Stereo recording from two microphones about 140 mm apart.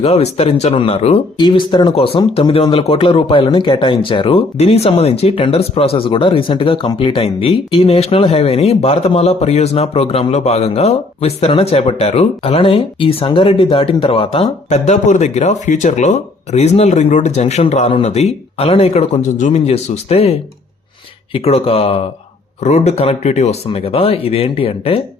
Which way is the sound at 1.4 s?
35° left (ahead or behind).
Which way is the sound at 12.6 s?
40° left (ahead or behind).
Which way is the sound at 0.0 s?
45° left (ahead or behind).